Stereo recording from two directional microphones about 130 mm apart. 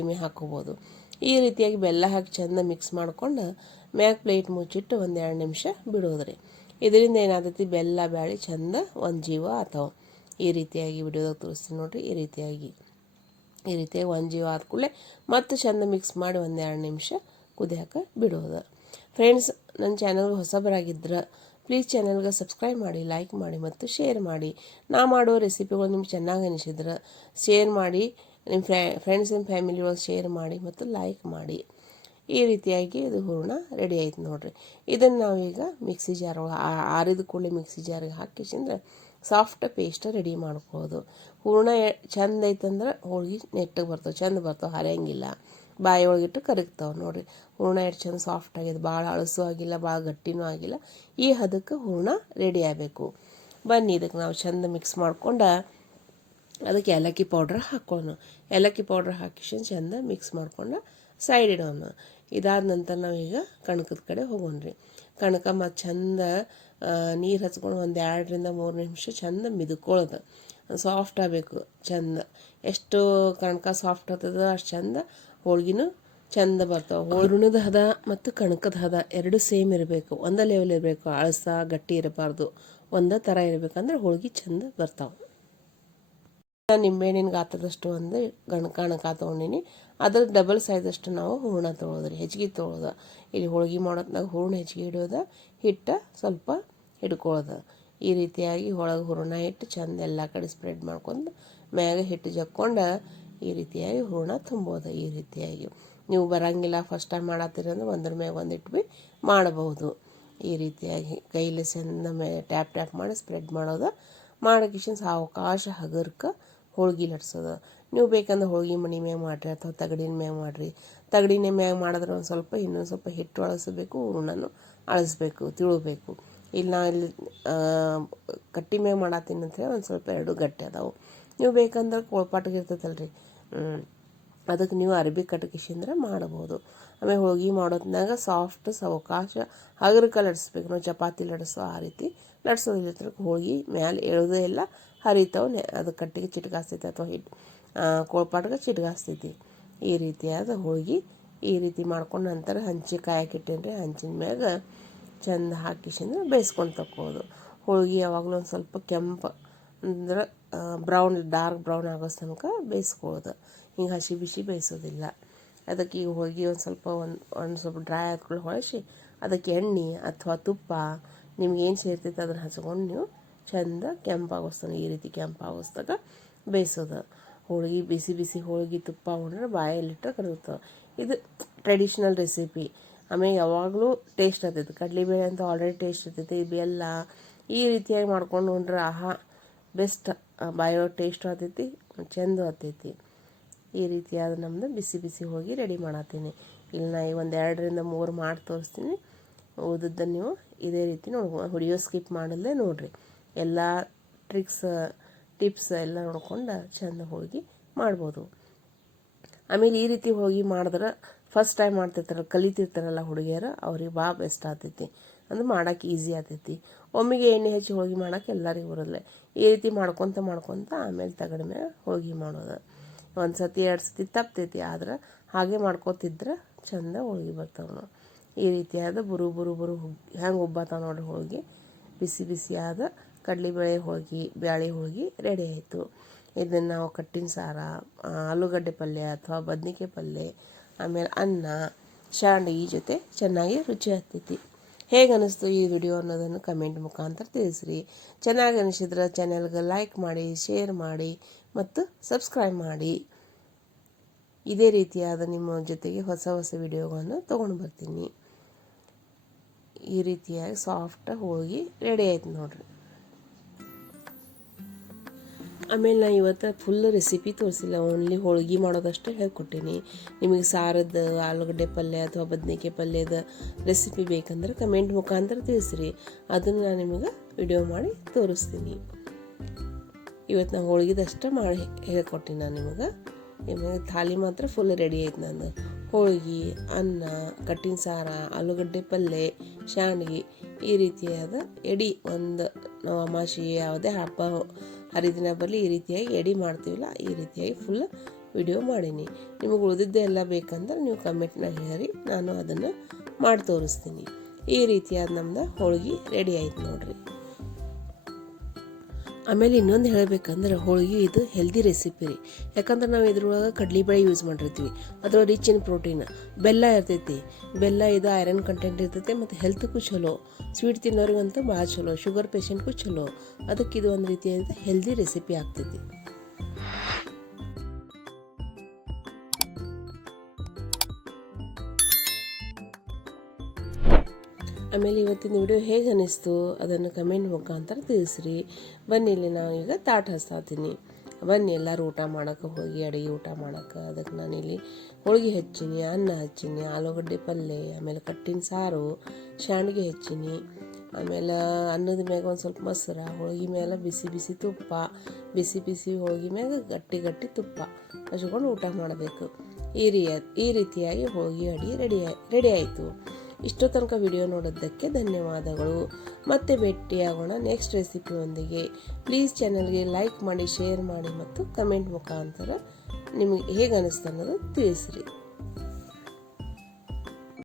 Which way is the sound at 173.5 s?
15° left (ahead or behind).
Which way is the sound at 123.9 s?
15° left (ahead or behind).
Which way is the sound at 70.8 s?
60° left (ahead or behind).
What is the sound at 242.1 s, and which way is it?
A woman's voice, 40° left (ahead or behind).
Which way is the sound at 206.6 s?
15° left (ahead or behind).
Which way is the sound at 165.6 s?
20° left (ahead or behind).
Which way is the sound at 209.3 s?
20° left (ahead or behind).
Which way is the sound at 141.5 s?
20° left (ahead or behind).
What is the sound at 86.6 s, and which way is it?
A woman's voice, 35° left (ahead or behind).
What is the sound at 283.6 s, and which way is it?
Speech, 55° left (ahead or behind).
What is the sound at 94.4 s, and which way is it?
Speech, 30° left (ahead or behind).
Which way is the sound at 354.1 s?
35° left (ahead or behind).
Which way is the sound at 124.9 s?
25° left (ahead or behind).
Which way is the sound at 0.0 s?
40° left (ahead or behind).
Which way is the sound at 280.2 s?
50° left (ahead or behind).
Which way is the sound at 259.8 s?
30° left (ahead or behind).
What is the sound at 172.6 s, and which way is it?
Speech, 5° left (ahead or behind).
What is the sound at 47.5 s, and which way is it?
A woman's voice, 25° left (ahead or behind).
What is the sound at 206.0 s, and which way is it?
Speech, centre (ahead or behind).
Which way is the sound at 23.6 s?
35° left (ahead or behind).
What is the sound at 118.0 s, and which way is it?
Speech, 25° left (ahead or behind).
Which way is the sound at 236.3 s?
20° left (ahead or behind).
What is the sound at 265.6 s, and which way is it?
Speech, 60° left (ahead or behind).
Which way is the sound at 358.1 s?
40° left (ahead or behind).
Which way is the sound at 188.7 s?
15° left (ahead or behind).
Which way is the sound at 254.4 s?
25° left (ahead or behind).